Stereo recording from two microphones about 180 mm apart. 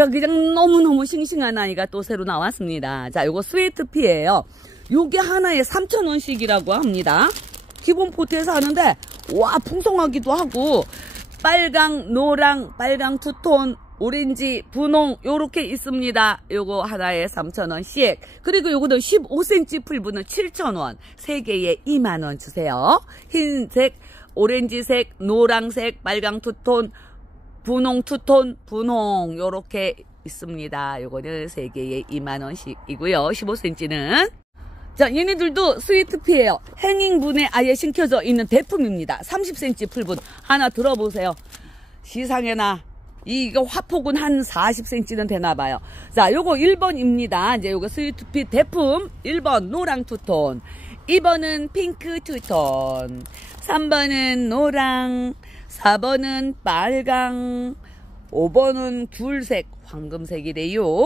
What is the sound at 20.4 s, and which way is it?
Speech, 5° right (ahead or behind).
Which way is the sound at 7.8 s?
15° right (ahead or behind).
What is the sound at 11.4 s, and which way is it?
Speech, 15° right (ahead or behind).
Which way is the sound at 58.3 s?
15° right (ahead or behind).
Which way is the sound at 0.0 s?
15° right (ahead or behind).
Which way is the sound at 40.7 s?
5° right (ahead or behind).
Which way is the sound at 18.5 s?
25° right (ahead or behind).